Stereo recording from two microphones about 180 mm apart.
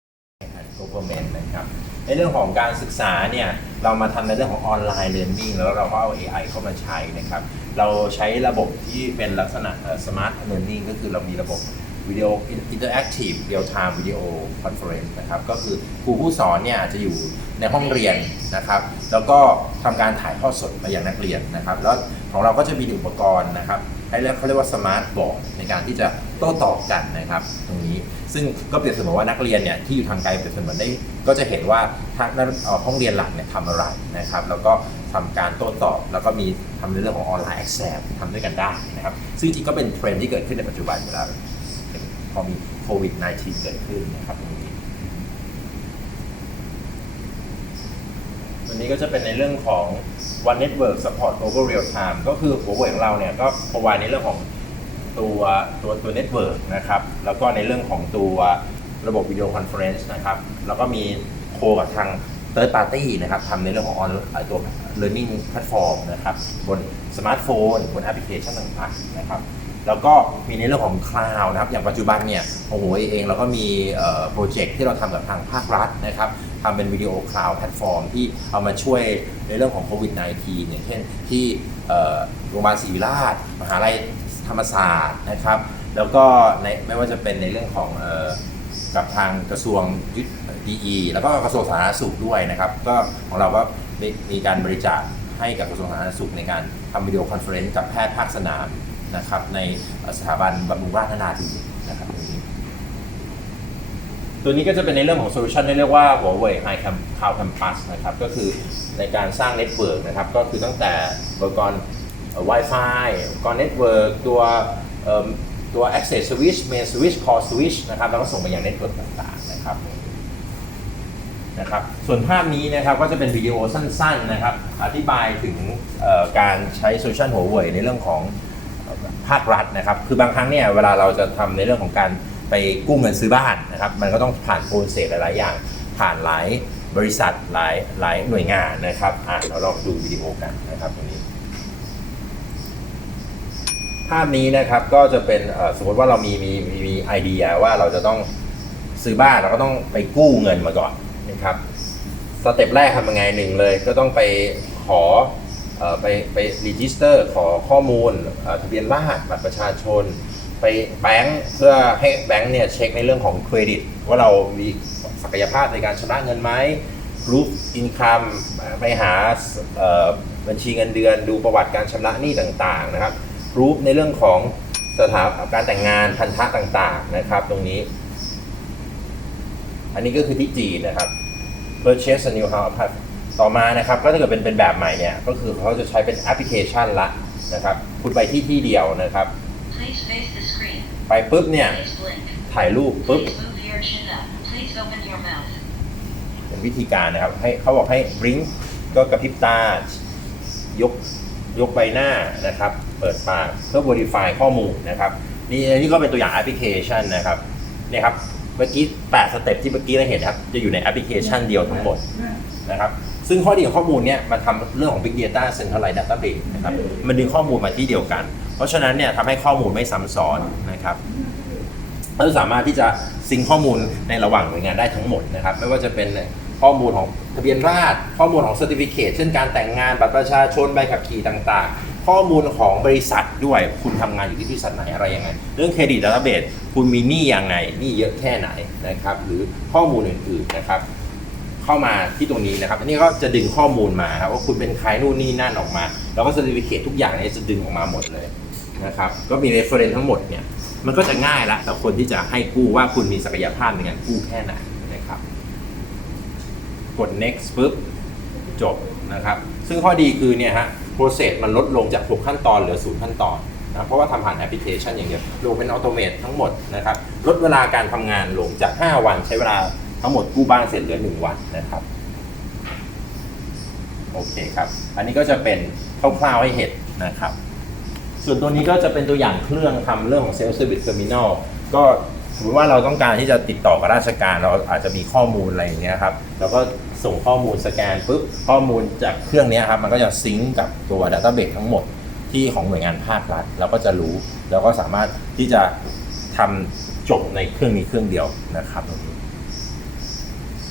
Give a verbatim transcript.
government นะครับในเรื่องของการศึกษาเนี่ยเรามาทำในเรื่องของออนไลน์เรียนรู้แล้วเราก็เอา เอ ไอ เข้ามาใช้นะครับเราใช้ระบบที่เป็นลักษณะ smart learning ก็คือเรามีระบบวิดีโอ interactive real time video conference นะครับก็คือครูผู้สอนเนี่ยอาจจะอยู่ในห้องเรียนนะครับแล้วก็ทำการถ่ายทอดสดมาอย่างนักเรียนนะครับแล้วของเราก็จะมีอุปกรณ์นะครับให้เรียกเขาเรียกว่าสมาร์ทบอร์ดในการที่จะโต้ตอบกันนะครับตรงนี้ซึ่งก็เปรียบเสมือนว่านักเรียนเนี่ยที่อยู่ทางไกลเปรียบเสมือนได้ก็จะเห็นว่าทางห้องเรียนหลักเนี่ยทำอะไรนะครับแล้วก็ทำการโต้ตอบแล้วก็มีทำในเรื่องของออนไลน์ exam ทำด้วยกันได้นะครับซึ่งจริงก็เป็นเทรนด์ที่เกิดขึ้นในปัจจุบันอยู่แล้วพอมีโควิด สิบเก้า เกิดขึ้นนะครับตรงนี้วันนี้ก็จะเป็นในเรื่องของ One Network Support Over Real Time ก็คือหัวเว่ยของเราเนี่ยก็พอวายในเรื่องของตัวตัวตัวเน็ตเวิร์กนะครับแล้วก็ในเรื่องของตัวระบบวิดีโอคอนเฟอเรนซ์นะครับแล้วก็มีโคกับทาง Third Party นะครับทำในเรื่องของออนตัว Learning Platform นะครับบนสมาร์ทโฟนบนแอปพลิเคชันต่างๆนะครับแล้วก็มีในเรื่องของคลาวด์นะครับอย่างปัจจุบันเนี่ยโอ้โหเองเราก็มีโปรเจกต์ที่เราทำกับทางภาครัฐนะครับทำเป็นวิดีโอคลาวด์แพลตฟอร์มที่เอามาช่วยในเรื่องของโควิด สิบเก้า อย่างเช่นที่โรงพยาบาลศิริราชมหาลัยธรรมศาสตร์นะครับแล้วก็ในไม่ว่าจะเป็นในเรื่องของกับทางกระทรวงดี อี แล้วก็กระทรวงสาธารณสุขด้วยนะครับก็ของเราก็มีการบริจาคให้กับกระทรวงสาธารณสุขในการทำวิดีโอคอนเฟอเรนซ์กับแพทย์ภาคสนามนะครับในสถาบันบำรุงราษฎร์นราธิวาสนะครับตรงนี้ตัวนี้ก็จะเป็นในเรื่องของโซลูชันที่เรียกว่าหัวเว่ย High Cloud Campus นะครับก็คือในการสร้างเน็ตเวิร์กนะครับก็คือตั้งแต่อุปกรณ์ Wi-Fi อุปกรณ์เน็ตเวิร์กตัวตัว Access Switch Main Switch Core Switch นะครับแล้วก็ส่งไปยังเน็ตเวิร์กต่างๆนะครับนะครับส่วนภาพนี้นะครับก็จะเป็นวิดีโอสั้นๆนะครับอธิบายถึงการใช้โซลูชันหัวเว่ยในเรื่องของภาครัฐนะครับคือบางครั้งเนี่ยเวลาเราจะทำในเรื่องของการไปกู้เงินซื้อบ้านนะครับมันก็ต้องผ่านโปรเซสหลายๆอย่างผ่านหลายบริษัทหลายหลายหน่วยงานนะครับอ่ะเราลองดูวิดีโอกันนะครับตรงนี้ภาพนี้นะครับก็จะเป็นสมมติว่าเรามีมีมีไอเดียว่าเราจะต้องซื้อบ้านเราก็ต้องไปกู้เงินมาก่อนนะครับ สเต็ปแรกทำยังไงหนึ่งเลยก็ต้องไปขอเอ่อไปไปรีจิสเตอร์ขอข้อมูลทะเบียนราษฎร์บัตรประชาชนไปแบงค์เพื่อให้แบงค์เนี่ยเช็คในเรื่องของเครดิตว่าเรามีศักยภาพในการชำระเงินไหมรูปอินคัมไปหาบัญชีเงินเดือนดูประวัติการชำระหนี้ต่างๆนะครับรูปในเรื่องของสถาบันการแต่งงานพันธะต่างๆนะครับตรงนี้อันนี้ก็คือที่จีนนะครับ purchase a new house ต่อมานะครับก็ถ้าเกิดเป็นเป็นแบบใหม่เนี่ยก็คือเขาจะใช้เป็นแอปพลิเคชันละนะครับคุณไปที่ที่เดียวนะครับไปปุ๊บเนี่ยถ่ายรูปปุ๊บเป็นวิธีการนะครับให้เขาบอกให้ blink ก็กระพริบตายกยกใบหน้านะครับเปิดปากเพื่อ verify ข้อมูลนะครับนี่นี่ก็เป็นตัวอย่างแอปพลิเคชันนะครับเนี่ยครับเมื่อกี้แปดสเต็ปที่เมื่อกี้เราเห็นนะครับจะอยู่ในแอปพลิเคชันเดียวทั้งหมดนะครับซึ่งข้อดีของข้อมูลเนี่ยมันทำเรื่องของ Big Data Centralized Database นะครับมันดึงข้อมูลมาที่เดียวกันเพราะฉะนั้นเนี่ยทำให้ข้อมูลไม่ซ้ำซ้อนนะครับเราสามารถที่จะซิงค์ข้อมูลในระหว่างหน่วยงานได้ทั้งหมดนะครับไม่ว่าจะเป็นข้อมูลของทะเบียนราษฎร์ข้อมูลของ Certificate เช่นการแต่งงานบัตรประชาชนใบขับขี่ต่างๆข้อมูลของบริษัทด้วยคุณทำงานอยู่ที่บริษัทไหนอะไรยังไงเรื่องเครดิตดัตต้าเบสคุณมีหนี้ยังไงหนี้เยอะแค่ไหนนะครับหรือข้อมูลอื่นๆนะครับเข้ามาที่ตรงนี้นะครับอันนี้ก็จะดึงข้อมูลมาครับว่าคุณเป็นใครนู่นนี่นั่นออกมาแล้วก็ Certificate ทุกอย่างนี้จะดึงออกมาหมดเลยนะครับก็มี reference ทั้งหมดเนี่ยมันก็จะง่ายละต่อคนที่จะให้กู้ว่าคุณมีศักยภาพในการกู้แค่ไหนนะครับกด next ปุ๊บจบนะครับซึ่งข้อดีคือเนี่ยฮะ process มันลดลงจากหกขั้นตอนเหลือศูนย์ขั้นตอนนะเพราะว่าทำผ่านแอปพลิเคชันอย่างเดียวลงเป็นออโตเมตทั้งหมดนะครับลดเวลาการทำงานลงจากห้าวันใช้เวลาทั้งหมดกู้บ้านเสร็จเหลือหนึ่งวันนะครับโอเคครับอันนี้ก็จะเป็นคร่าวๆให้เห็นนะครับส่วนตัวนี้ก็จะเป็นตัวอย่างเครื่องทำเรื่องของ Self Service Terminal ก็สมมติว่าเราต้องการที่จะติดต่อกับราชการเราอาจจะมีข้อมูลอะไรอย่างเงี้ยครับเราก็ส่งข้อมูลสแกนปุ๊บข้อมูลจากเครื่องนี้ครับมันก็จะซิงก์กับตัว Database ทั้งหมดที่ของหน่วยงานภาครัฐเราก็จะรู้แล้วก็สามารถที่จะทำจบในเครื่องนี้เครื่องเดียวนะครับตรงนี้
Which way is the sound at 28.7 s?
20° right (ahead or behind).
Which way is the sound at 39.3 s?
20° right (ahead or behind).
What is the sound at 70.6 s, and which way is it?
A man's voice, 15° right (ahead or behind).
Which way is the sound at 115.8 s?
15° right (ahead or behind).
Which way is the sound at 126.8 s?
15° left (ahead or behind).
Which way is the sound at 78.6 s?
20° right (ahead or behind).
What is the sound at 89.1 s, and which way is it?
Speech, 20° right (ahead or behind).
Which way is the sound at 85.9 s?
20° right (ahead or behind).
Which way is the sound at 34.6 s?
20° right (ahead or behind).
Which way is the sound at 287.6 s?
10° right (ahead or behind).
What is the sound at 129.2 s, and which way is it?
A man's voice, 15° left (ahead or behind).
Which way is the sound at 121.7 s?
5° right (ahead or behind).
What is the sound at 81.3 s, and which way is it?
Speech, 25° right (ahead or behind).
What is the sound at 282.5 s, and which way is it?
Speech, centre (ahead or behind).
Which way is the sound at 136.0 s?
15° left (ahead or behind).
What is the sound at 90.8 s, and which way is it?
Speech, 25° right (ahead or behind).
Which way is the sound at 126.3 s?
5° left (ahead or behind).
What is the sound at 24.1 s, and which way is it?
A man's voice, 25° right (ahead or behind).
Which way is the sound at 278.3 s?
10° left (ahead or behind).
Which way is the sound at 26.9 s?
20° right (ahead or behind).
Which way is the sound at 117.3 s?
15° right (ahead or behind).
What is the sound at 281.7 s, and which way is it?
Speech, 15° right (ahead or behind).